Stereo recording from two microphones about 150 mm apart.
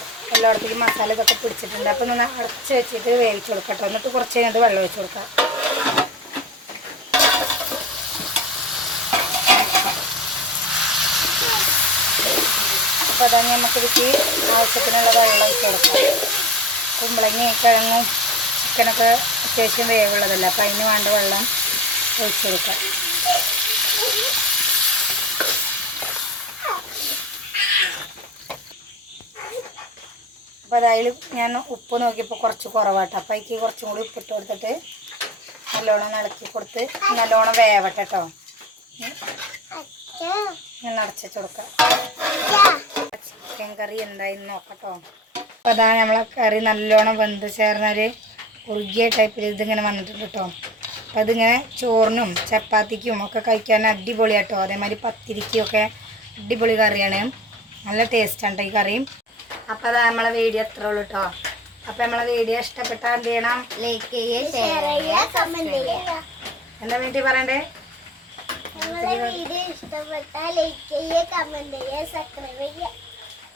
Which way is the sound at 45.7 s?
55° right (ahead or behind).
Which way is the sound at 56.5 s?
60° right (ahead or behind).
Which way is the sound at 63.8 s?
20° right (ahead or behind).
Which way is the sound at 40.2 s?
15° left (ahead or behind).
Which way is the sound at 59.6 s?
Centre (ahead or behind).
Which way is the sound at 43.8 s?
90° right.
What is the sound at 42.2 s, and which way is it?
A child's voice, 15° left (ahead or behind).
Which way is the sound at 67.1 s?
5° right (ahead or behind).